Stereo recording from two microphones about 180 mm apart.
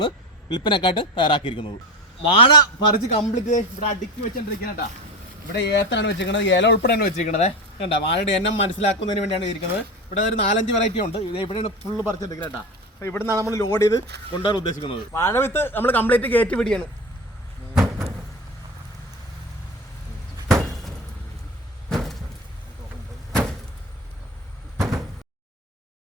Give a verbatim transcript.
വിൽപ്പനക്കായിട്ട് തയ്യാറാക്കിയിരിക്കുന്നത്. വാഴ പറിച്ച് കംപ്ലീറ്റ് ഇവിടെ അടുക്കി വെച്ചോണ്ടിരിക്കുന്നത് കേട്ടോ. ഇവിടെ ഏത്താണ് വെച്ചിരിക്കുന്നത്, ഏല ഉൾപ്പെടെയാണ് വെച്ചിരിക്കുന്നത് കണ്ട. വാഴയുടെ എണ്ണം മനസ്സിലാക്കുന്നതിന് വേണ്ടിയാണ് ഇരിക്കുന്നത്. ഇവിടെ ഒരു നാലഞ്ച് വെറൈറ്റി ഉണ്ട്. ഇത് ഇവിടെയാണ് ഫുള്ള് പറിച്ചെടുക്കുന്നത് കേട്ടോ. അപ്പോൾ ഇവിടെ നിന്നാണ് നമ്മൾ ലോഡ് ചെയ്ത് കൊണ്ടുവരാൻ ഉദ്ദേശിക്കുന്നത്. വാഴ വിത്ത് നമ്മൾ കംപ്ലീറ്റ് കയറ്റി പിടിയാണ്.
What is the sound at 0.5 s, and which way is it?
Speech, 25° left (ahead or behind).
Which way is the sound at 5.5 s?
75° left (ahead or behind).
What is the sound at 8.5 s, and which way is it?
Speech, 35° left (ahead or behind).